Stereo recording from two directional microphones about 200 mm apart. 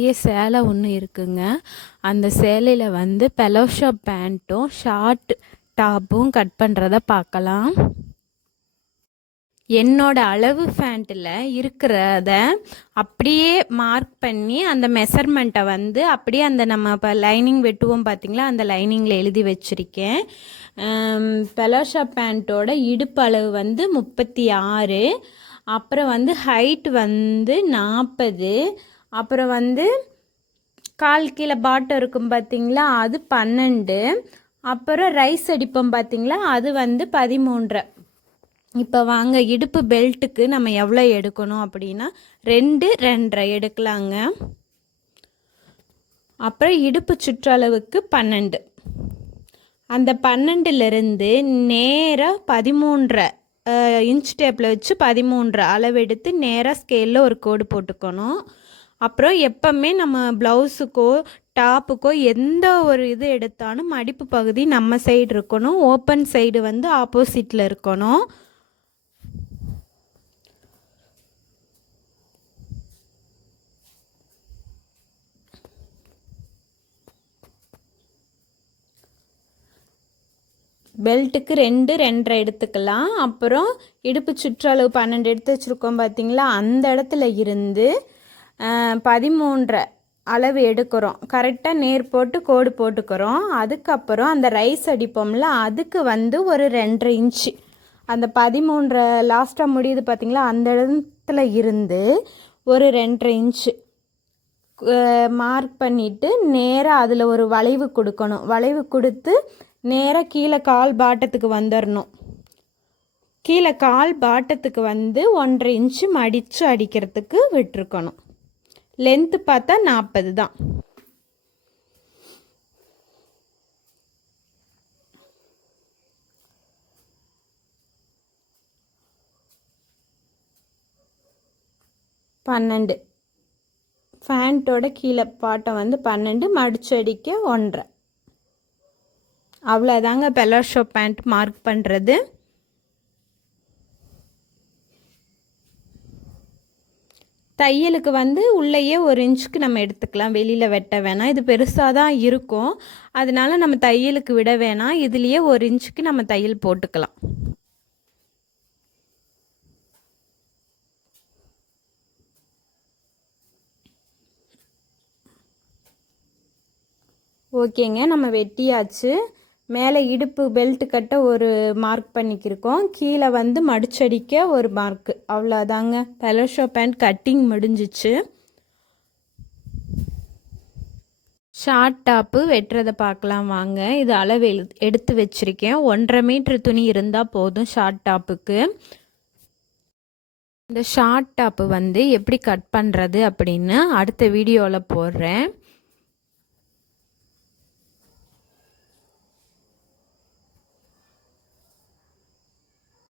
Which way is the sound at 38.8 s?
20° left (ahead or behind).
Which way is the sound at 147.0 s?
25° left (ahead or behind).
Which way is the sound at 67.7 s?
45° left (ahead or behind).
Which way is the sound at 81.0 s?
20° left (ahead or behind).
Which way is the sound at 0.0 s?
50° left (ahead or behind).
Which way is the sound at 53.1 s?
40° left (ahead or behind).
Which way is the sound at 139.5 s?
20° left (ahead or behind).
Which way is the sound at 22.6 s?
25° left (ahead or behind).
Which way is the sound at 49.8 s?
25° left (ahead or behind).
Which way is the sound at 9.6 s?
45° left (ahead or behind).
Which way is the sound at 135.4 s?
20° left (ahead or behind).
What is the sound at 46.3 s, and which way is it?
Speech, 35° left (ahead or behind).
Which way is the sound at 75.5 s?
5° left (ahead or behind).